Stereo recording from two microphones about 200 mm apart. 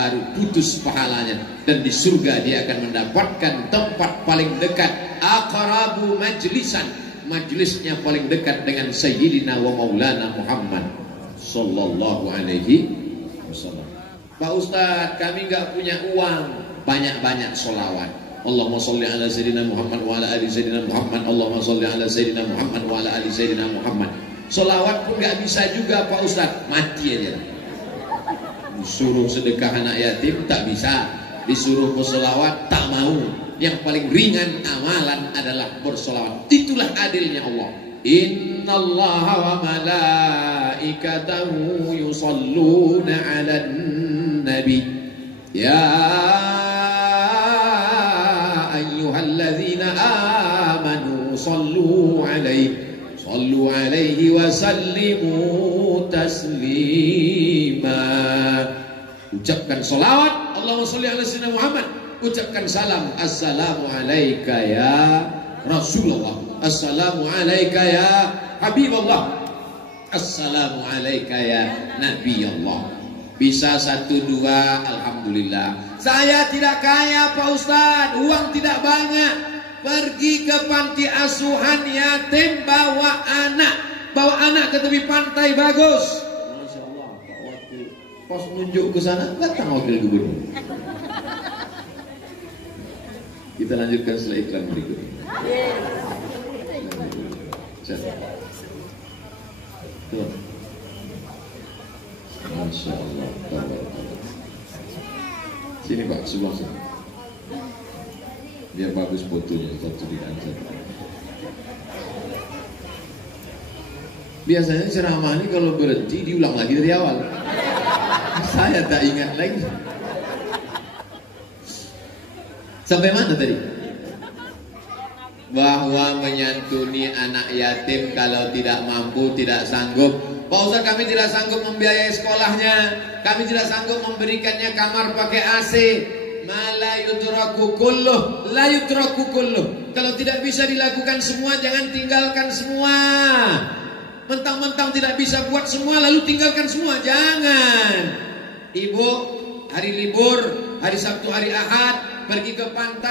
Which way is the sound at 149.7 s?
55° left (ahead or behind).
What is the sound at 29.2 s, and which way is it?
Mantra, 55° left (ahead or behind).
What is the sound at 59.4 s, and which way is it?
A man's voice, 55° left (ahead or behind).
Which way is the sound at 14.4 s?
50° left (ahead or behind).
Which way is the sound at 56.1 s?
55° left (ahead or behind).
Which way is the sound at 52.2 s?
50° left (ahead or behind).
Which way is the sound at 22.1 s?
55° left (ahead or behind).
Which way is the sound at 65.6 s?
55° left (ahead or behind).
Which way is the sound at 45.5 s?
50° left (ahead or behind).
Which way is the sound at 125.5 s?
55° left (ahead or behind).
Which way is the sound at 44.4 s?
50° left (ahead or behind).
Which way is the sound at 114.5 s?
55° left (ahead or behind).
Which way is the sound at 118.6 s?
50° left (ahead or behind).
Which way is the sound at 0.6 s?
50° left (ahead or behind).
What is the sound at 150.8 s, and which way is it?
A man's voice, 55° left (ahead or behind).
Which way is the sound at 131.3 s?
55° left (ahead or behind).